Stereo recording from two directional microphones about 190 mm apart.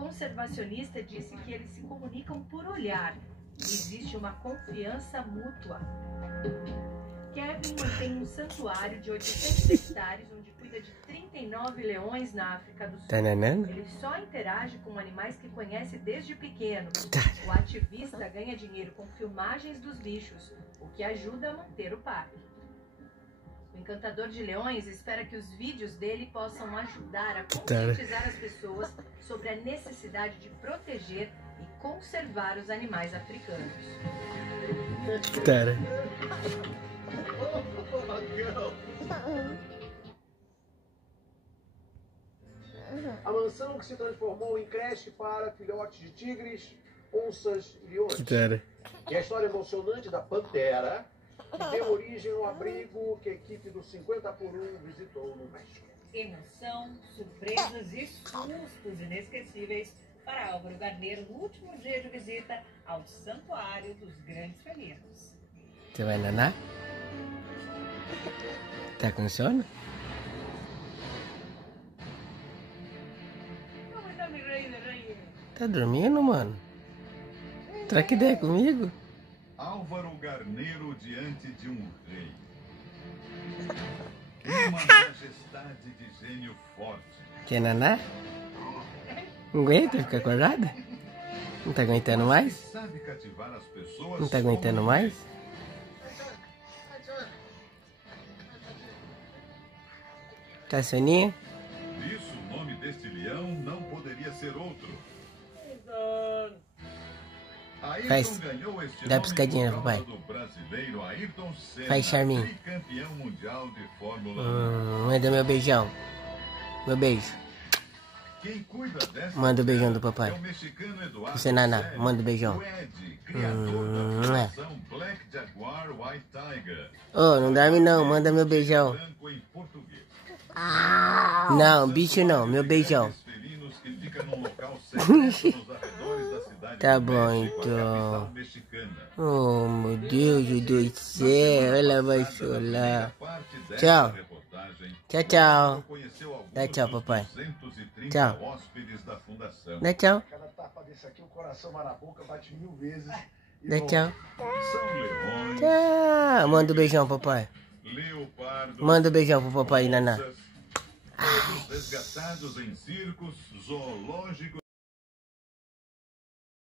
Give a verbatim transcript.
O conservacionista disse que eles se comunicam por olhar e existe uma confiança mútua. Kevin mantém um santuário de oitocentos hectares onde cuida de trinta e nove leões na África do Sul. Ele só interage com animais que conhece desde pequeno. O ativista ganha dinheiro com filmagens dos bichos, o que ajuda a manter o parque. O encantador de leões espera que os vídeos dele possam ajudar a conscientizar as pessoas sobre a necessidade de proteger e conservar os animais africanos. Cara. A mansão que se transformou em creche para filhotes de tigres, onças e leões. E a história emocionante da Pantera, que deu origem ao abrigo que a equipe do cinquenta por um visitou no México. Emoção, surpresas e sustos inesquecíveis para Álvaro Garneiro no último dia de visita ao Santuário dos Grandes Felinos. Você vai nanar? Tá com sono? Tá dormindo, mano? Troca ideia comigo? Álvaro Garneiro diante de um rei. Uma majestade de gênio forte. Quer naná? Não aguenta ficar acordada? Não tá aguentando mais? Sabe cativar as pessoas. Não tá aguentando mais? Tá soninha? Por isso o nome deste leão não poderia ser outro. Faz, dá piscadinha, papai. Faz charminho. Hum, manda meu beijão. Meu beijo. Manda o beijão do papai. Você, Naná, manda o beijão. Hum, é. Oh, não dorme não, manda meu beijão. Não, bicho não, meu beijão. Tá bom, então. Oh, meu Deus do céu. Ela vai chorar. Tchau. Tchau, tchau. Dá tchau, papai. Tchau. Dá tchau. Dá tchau. Tchau. Manda um beijão, papai. Manda um beijão pro papai, Naná. Resgatados em circos zoológicos.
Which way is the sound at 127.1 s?
20° right (ahead or behind).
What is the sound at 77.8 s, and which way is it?
Speech, 20° right (ahead or behind).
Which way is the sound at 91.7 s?
20° right (ahead or behind).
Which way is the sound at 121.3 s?
20° right (ahead or behind).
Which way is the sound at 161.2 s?
20° right (ahead or behind).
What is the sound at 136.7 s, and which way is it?
Speech, 20° right (ahead or behind).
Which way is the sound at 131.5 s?
20° right (ahead or behind).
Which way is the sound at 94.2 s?
25° right (ahead or behind).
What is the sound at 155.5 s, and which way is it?
Speech, 20° right (ahead or behind).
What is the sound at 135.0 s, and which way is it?
Speech, 20° right (ahead or behind).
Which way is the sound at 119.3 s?
20° right (ahead or behind).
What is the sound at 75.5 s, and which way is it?
Speech, 20° right (ahead or behind).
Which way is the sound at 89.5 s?
20° right (ahead or behind).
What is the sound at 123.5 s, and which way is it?
Speech, 15° right (ahead or behind).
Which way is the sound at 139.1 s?
25° right (ahead or behind).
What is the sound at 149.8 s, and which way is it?
Speech, 20° right (ahead or behind).